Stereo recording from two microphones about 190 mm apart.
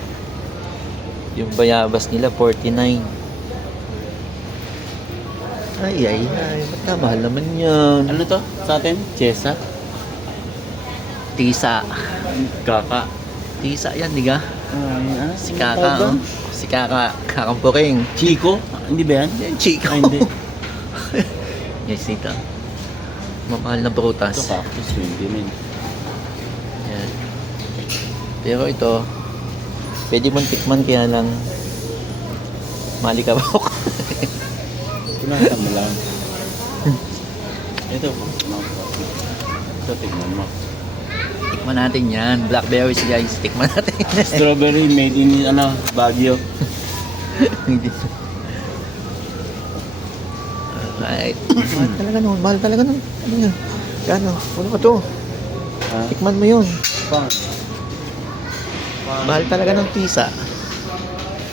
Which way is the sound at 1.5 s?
Centre (ahead or behind).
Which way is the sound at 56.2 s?
20° right (ahead or behind).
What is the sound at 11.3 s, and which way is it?
Speech, centre (ahead or behind).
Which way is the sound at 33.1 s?
15° right (ahead or behind).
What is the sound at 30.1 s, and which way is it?
Speech, 20° right (ahead or behind).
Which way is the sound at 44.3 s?
25° right (ahead or behind).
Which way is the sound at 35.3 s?
15° right (ahead or behind).